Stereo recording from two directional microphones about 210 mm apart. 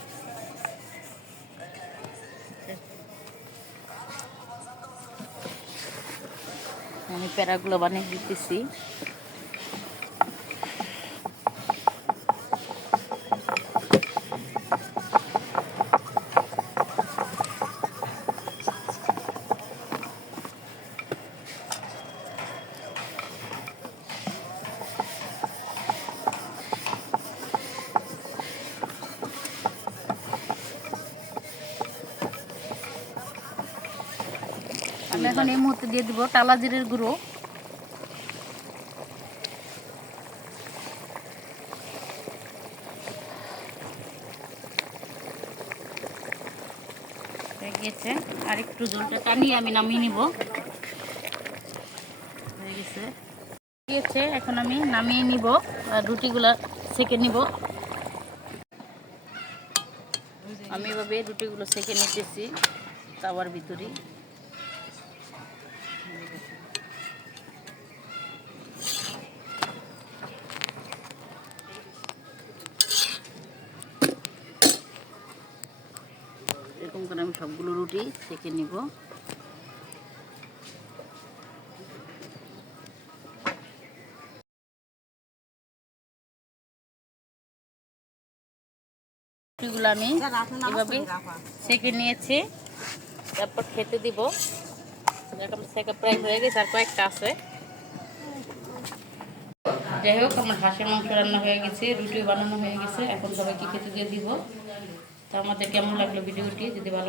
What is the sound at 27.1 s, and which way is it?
Mechanisms, 20° right (ahead or behind).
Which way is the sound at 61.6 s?
10° right (ahead or behind).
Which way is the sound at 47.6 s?
5° right (ahead or behind).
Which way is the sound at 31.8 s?
20° right (ahead or behind).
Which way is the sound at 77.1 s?
10° right (ahead or behind).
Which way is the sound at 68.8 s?
10° right (ahead or behind).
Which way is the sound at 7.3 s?
10° left (ahead or behind).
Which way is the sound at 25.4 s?
15° right (ahead or behind).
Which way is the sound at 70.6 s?
45° left (ahead or behind).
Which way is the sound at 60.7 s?
10° right (ahead or behind).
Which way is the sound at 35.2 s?
15° right (ahead or behind).